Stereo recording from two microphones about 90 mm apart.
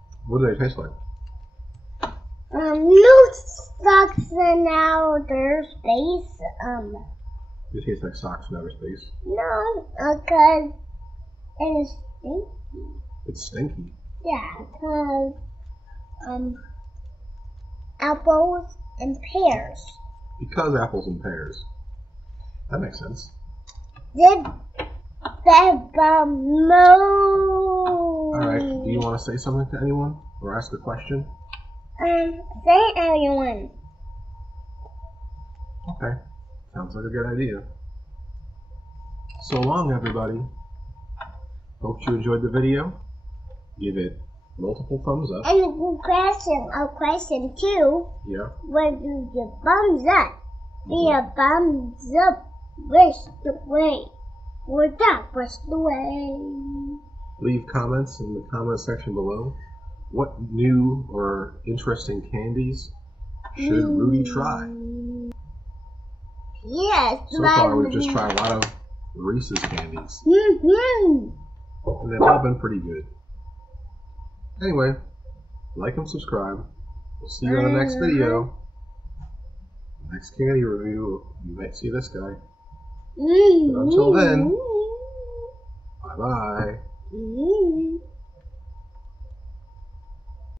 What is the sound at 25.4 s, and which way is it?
Child singing, centre (ahead or behind).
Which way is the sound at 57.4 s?
5° right (ahead or behind).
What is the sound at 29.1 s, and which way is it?
Speech, 10° right (ahead or behind).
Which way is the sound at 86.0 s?
10° right (ahead or behind).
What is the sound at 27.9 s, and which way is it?
Howl, centre (ahead or behind).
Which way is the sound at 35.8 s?
5° right (ahead or behind).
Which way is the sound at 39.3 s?
5° right (ahead or behind).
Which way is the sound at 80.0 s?
5° right (ahead or behind).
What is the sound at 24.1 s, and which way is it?
Child singing, centre (ahead or behind).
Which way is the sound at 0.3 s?
5° right (ahead or behind).